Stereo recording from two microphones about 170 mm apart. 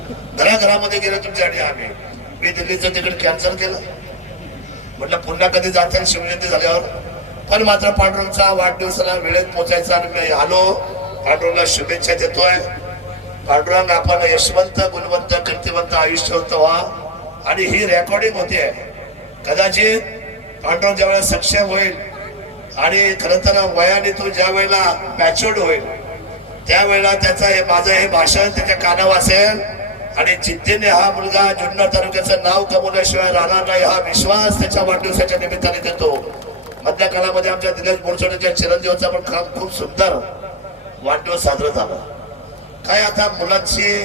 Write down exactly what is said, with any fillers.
घराघरामध्ये गेलं तुमच्यासाठी आम्ही. मी दिल्लीचं तिकीट कॅन्सल केलं, म्हटलं पुन्हा कधी जाते शिवजयंती झाल्यावर. पण मात्र पांडुरंगचा वाढदिवसाला वेळेत पोहोचायचा आणि मी आलो. पांडुरंगला शुभेच्छा देतोय. पांडुरंग आपण यशवंत गुणवंत कीर्तिवंत आयुष्यवंत व्हा. आणि ही रेकॉर्डिंग होते. कदाचित पांडुरंग ज्या वेळेला सक्षम होईल आणि खरं तर वयाने तो ज्या वेळेला मॅच्युअर्ड होईल त्यावेळेला त्याचा हे माझं हे भाषण त्याच्या कानावर असेल. आणि जिद्दीने हा मुलगा जुन्नर तालुक्याचं नाव कमवल्याशिवाय राहणार नाही हा विश्वास त्याच्या वाढदिवसाच्या निमित्ताने देतो. मधल्या काळामध्ये आमच्या दिनेश बोरचोडेच्या चिरंजीवाचा पण खूप सुंदर वाढदिवस साजरा झाला. काय आता मुलांची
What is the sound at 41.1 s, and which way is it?
A man's voice, 40° right (ahead or behind).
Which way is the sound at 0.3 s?
40° right (ahead or behind).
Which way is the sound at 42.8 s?
40° right (ahead or behind).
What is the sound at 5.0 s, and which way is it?
A man's voice, 35° right (ahead or behind).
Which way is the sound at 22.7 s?
40° right (ahead or behind).